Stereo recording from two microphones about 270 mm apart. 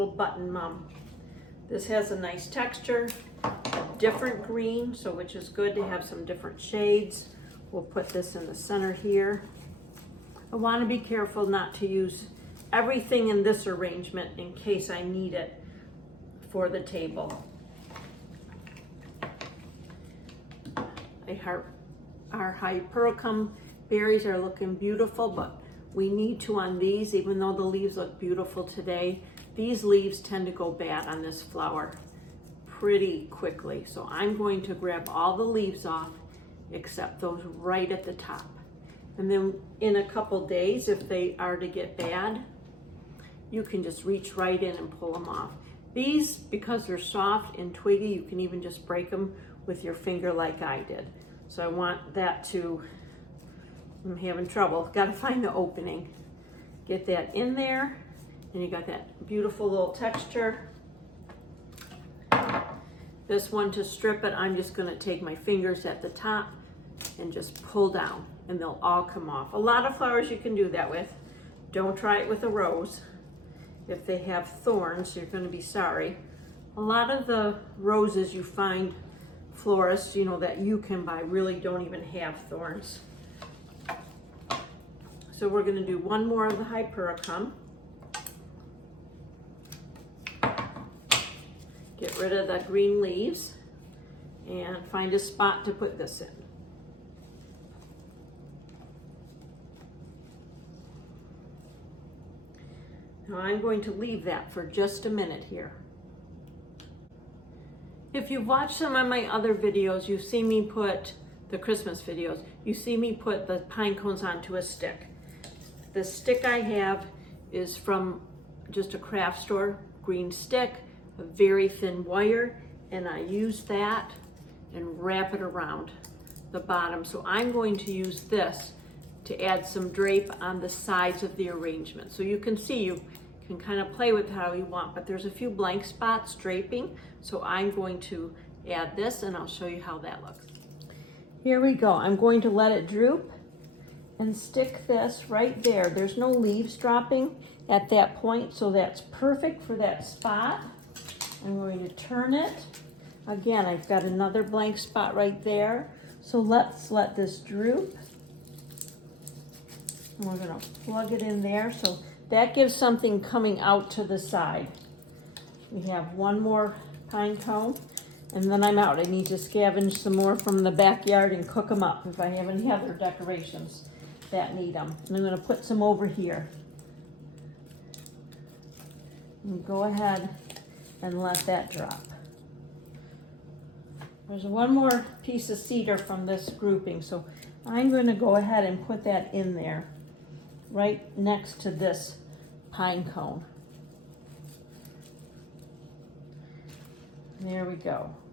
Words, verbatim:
button mum. This has a nice texture, different green, so which is good to have some different shades. We'll put this in the center here. I want to be careful not to use everything in this arrangement in case I need it for the table. I heart Our Hypericum berries are looking beautiful, but we need to on these, even though the leaves look beautiful today, these leaves tend to go bad on this flower pretty quickly. So I'm going to grab all the leaves off except those right at the top. And then in a couple days, if they are to get bad, you can just reach right in and pull them off. These, because they're soft and twiggy, you can even just break them with your finger like I did. So I want that to, I'm having trouble, gotta find the opening. Get that in there, and you got that beautiful little texture. This one, to strip it, I'm just gonna take my fingers at the top and just pull down, and they'll all come off. A lot of flowers you can do that with. Don't try it with a rose. If they have thorns, you're gonna be sorry. A lot of the roses you find florists, you know, that you can buy really don't even have thorns. So we're going to do one more of the Hypericum. Get rid of the green leaves and find a spot to put this in. Now I'm going to leave that for just a minute here. If you've watched some of my other videos, you see me put, the Christmas videos, you see me put the pine cones onto a stick. The stick I have is from just a craft store, green stick, a very thin wire, and I use that and wrap it around the bottom. So I'm going to use this to add some drape on the sides of the arrangement. So you can see, you can kind of play with how you want, but there's a few blank spots draping, so I'm going to add this and I'll show you how that looks. Here we go. I'm going to let it droop and stick this right there. There's no leaves dropping at that point, so that's perfect for that spot. I'm going to turn it. Again, I've got another blank spot right there. So let's let this droop. And we're gonna plug it in there. So that gives something coming out to the side. We have one more pine cone, and then I'm out. I need to scavenge some more from the backyard and cook them up if I have any other decorations that need them. And I'm gonna put some over here. And go ahead and let that drop. There's one more piece of cedar from this grouping, so I'm gonna go ahead and put that in there, right next to this pine cone. There we go.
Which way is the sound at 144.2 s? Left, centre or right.
Centre.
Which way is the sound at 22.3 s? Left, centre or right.
Centre.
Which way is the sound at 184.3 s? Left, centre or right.
Centre.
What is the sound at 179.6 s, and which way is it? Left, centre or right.
Speech, centre.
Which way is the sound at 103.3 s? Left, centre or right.
Centre.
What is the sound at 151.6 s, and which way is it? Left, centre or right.
A woman's voice, centre.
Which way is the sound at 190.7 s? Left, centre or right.
Centre.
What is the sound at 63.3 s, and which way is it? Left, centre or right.
A woman's voice, centre.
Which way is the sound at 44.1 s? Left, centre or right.
Centre.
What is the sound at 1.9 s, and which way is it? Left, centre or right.
A woman's voice, centre.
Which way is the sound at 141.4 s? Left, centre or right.
Centre.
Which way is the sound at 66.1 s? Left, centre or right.
Centre.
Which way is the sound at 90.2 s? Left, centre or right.
Centre.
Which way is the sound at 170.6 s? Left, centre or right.
Centre.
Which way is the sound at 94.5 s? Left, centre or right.
Centre.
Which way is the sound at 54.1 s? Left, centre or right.
Centre.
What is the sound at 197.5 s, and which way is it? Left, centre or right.
Speech, centre.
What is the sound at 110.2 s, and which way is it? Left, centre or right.
A woman's voice, centre.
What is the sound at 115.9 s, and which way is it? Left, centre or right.
A woman's voice, centre.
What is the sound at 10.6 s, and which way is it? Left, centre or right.
A woman's voice, centre.